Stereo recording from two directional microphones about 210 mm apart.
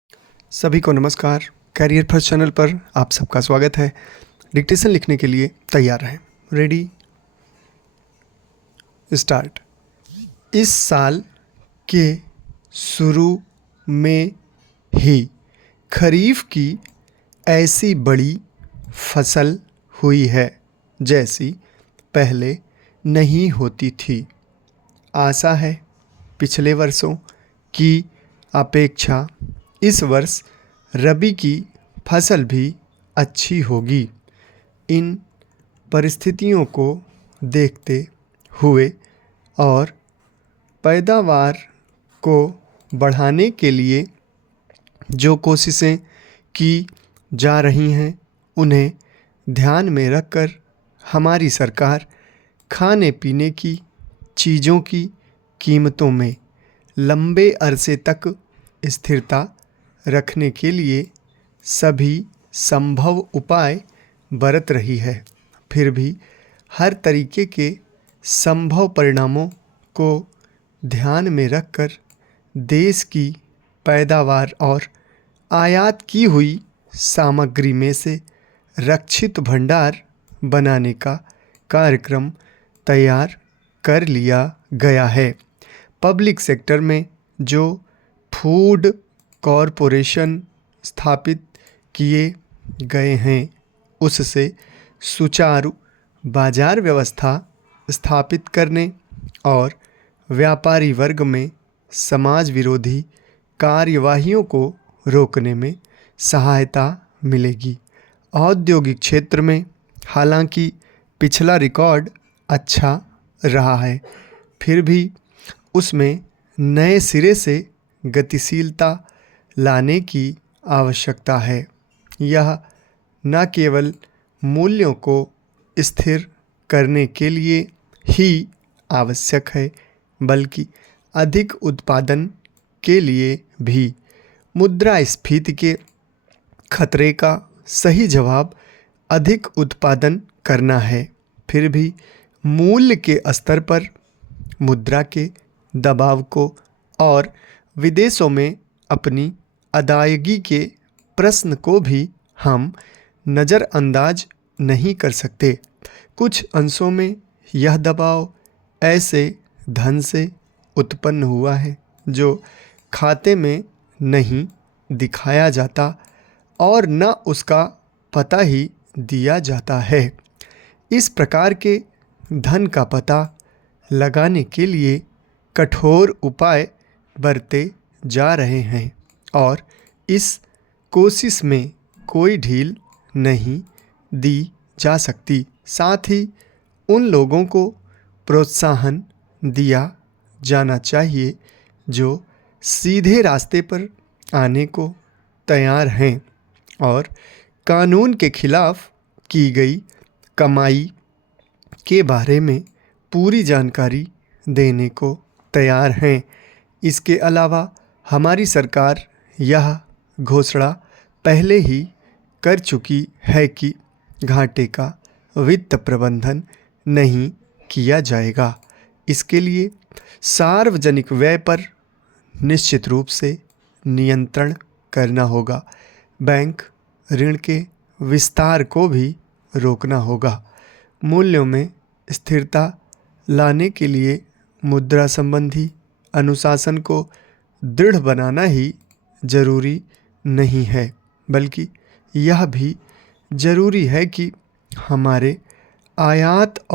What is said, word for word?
सभी को नमस्कार। कैरियर फर्स्ट चैनल पर आप सबका स्वागत है। डिक्टेशन लिखने के लिए तैयार रहें। Ready, start. इस साल के शुरू में ही खरीफ की ऐसी बड़ी फसल हुई है जैसी पहले नहीं होती थी। आशा है पिछले वर्षों की अपेक्षा इस वर्ष रबी की फसल भी अच्छी होगी। इन परिस्थितियों को देखते हुए और पैदावार को बढ़ाने के लिए जो कोशिशें की जा रही हैं उन्हें ध्यान में रखकर हमारी सरकार खाने पीने की चीज़ों की कीमतों में लंबे अरसे तक स्थिरता रखने के लिए सभी संभव उपाय बरत रही है। फिर भी हर तरीके के संभव परिणामों को ध्यान में रखकर देश की पैदावार और आयात की हुई सामग्री में से रक्षित भंडार बनाने का कार्यक्रम तैयार कर लिया गया है। पब्लिक सेक्टर में जो फूड कॉरपोरेशन स्थापित किए गए हैं उससे सुचारू बाजार व्यवस्था स्थापित करने और व्यापारी वर्ग में समाज विरोधी कार्यवाहियों को रोकने में सहायता मिलेगी। औद्योगिक क्षेत्र में हालांकि पिछला रिकॉर्ड अच्छा रहा है, फिर भी उसमें नए सिरे से गतिशीलता लाने की आवश्यकता है। यह न केवल मूल्यों को स्थिर करने के लिए ही आवश्यक है बल्कि अधिक उत्पादन के लिए भी। मुद्रास्फीति के खतरे का सही जवाब अधिक उत्पादन करना है। फिर भी मूल्य के स्तर पर मुद्रा के दबाव को और विदेशों में अपनी अदायगी के प्रश्न को भी हम नज़रअंदाज नहीं कर सकते। कुछ अंशों में यह दबाव ऐसे धन से उत्पन्न हुआ है जो खाते में नहीं दिखाया जाता और न उसका पता ही दिया जाता है। इस प्रकार के धन का पता लगाने के लिए कठोर उपाय बरते जा रहे हैं और इस कोशिश में कोई ढील नहीं दी जा सकती। साथ ही उन लोगों को प्रोत्साहन दिया जाना चाहिए जो सीधे रास्ते पर आने को तैयार हैं और कानून के खिलाफ की गई कमाई के बारे में पूरी जानकारी देने को तैयार हैं। इसके अलावा हमारी सरकार यह घोषणा पहले ही कर चुकी है कि घाटे का वित्त प्रबंधन नहीं किया जाएगा। इसके लिए सार्वजनिक व्यय पर निश्चित रूप से नियंत्रण करना होगा। बैंक ऋण के विस्तार को भी रोकना होगा। मूल्यों में स्थिरता लाने के लिए मुद्रा संबंधी अनुशासन को दृढ़ बनाना ही जरूरी नहीं है बल्कि यह भी जरूरी है कि हमारे आयात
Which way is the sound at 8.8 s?
50° right (ahead or behind).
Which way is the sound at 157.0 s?
50° right (ahead or behind).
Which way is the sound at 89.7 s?
50° right (ahead or behind).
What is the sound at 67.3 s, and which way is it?
Speech, 50° right (ahead or behind).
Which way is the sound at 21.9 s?
50° right (ahead or behind).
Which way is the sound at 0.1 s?
45° right (ahead or behind).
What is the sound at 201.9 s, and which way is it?
Speech, 50° right (ahead or behind).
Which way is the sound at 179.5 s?
50° right (ahead or behind).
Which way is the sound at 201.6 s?
45° right (ahead or behind).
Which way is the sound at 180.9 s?
50° right (ahead or behind).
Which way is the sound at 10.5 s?
50° right (ahead or behind).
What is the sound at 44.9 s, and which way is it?
Speech, 45° right (ahead or behind).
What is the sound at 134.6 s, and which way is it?
Speech, 50° right (ahead or behind).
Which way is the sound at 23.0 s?
50° right (ahead or behind).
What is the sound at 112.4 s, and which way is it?
A man's voice, 50° right (ahead or behind).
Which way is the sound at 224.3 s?
50° right (ahead or behind).